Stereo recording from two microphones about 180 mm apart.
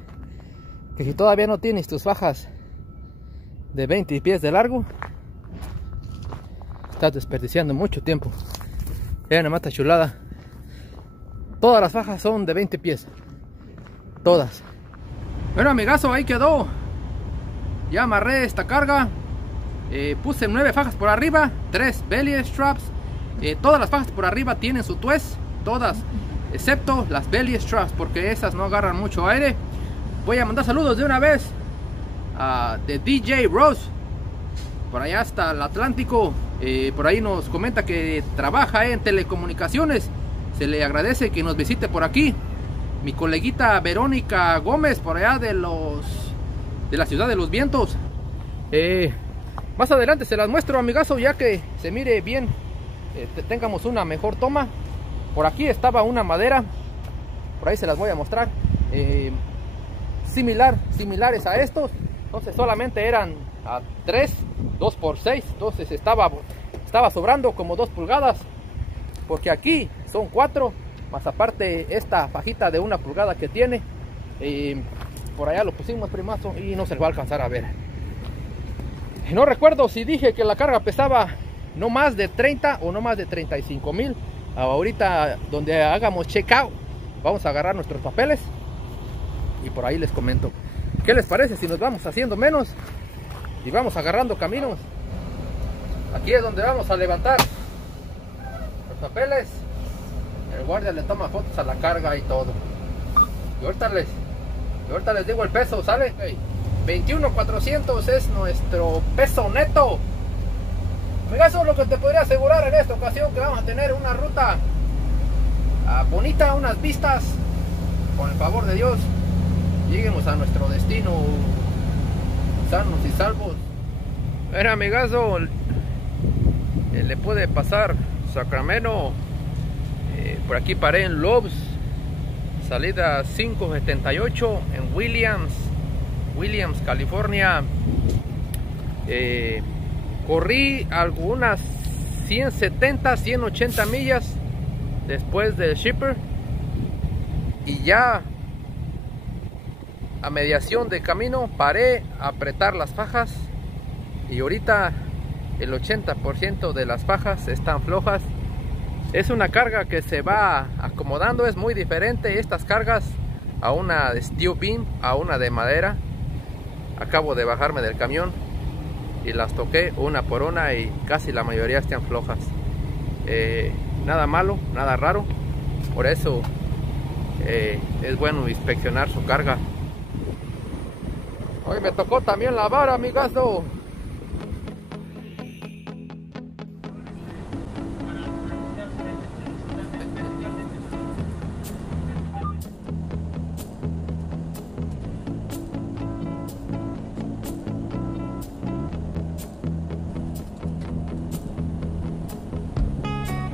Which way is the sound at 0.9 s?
20° left (ahead or behind).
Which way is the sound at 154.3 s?
15° right (ahead or behind).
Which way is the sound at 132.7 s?
5° right (ahead or behind).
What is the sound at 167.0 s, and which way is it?
Speech, 15° right (ahead or behind).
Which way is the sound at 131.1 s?
10° left (ahead or behind).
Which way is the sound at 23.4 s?
Centre (ahead or behind).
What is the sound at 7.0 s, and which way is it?
Speech, 20° left (ahead or behind).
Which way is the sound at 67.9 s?
10° right (ahead or behind).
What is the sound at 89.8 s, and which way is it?
Speech, 10° left (ahead or behind).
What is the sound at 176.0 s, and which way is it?
Speech, 15° right (ahead or behind).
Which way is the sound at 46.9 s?
Centre (ahead or behind).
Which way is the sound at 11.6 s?
15° left (ahead or behind).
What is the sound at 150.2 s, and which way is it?
Speech, 20° right (ahead or behind).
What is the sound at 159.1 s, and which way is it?
Speech, 5° right (ahead or behind).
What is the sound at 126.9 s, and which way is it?
Speech, 15° right (ahead or behind).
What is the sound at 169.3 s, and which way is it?
Speech, 15° right (ahead or behind).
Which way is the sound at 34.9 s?
Centre (ahead or behind).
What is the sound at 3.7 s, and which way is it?
Speech, 20° left (ahead or behind).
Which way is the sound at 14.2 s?
15° left (ahead or behind).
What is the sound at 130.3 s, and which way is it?
Speech, 10° right (ahead or behind).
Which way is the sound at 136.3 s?
5° right (ahead or behind).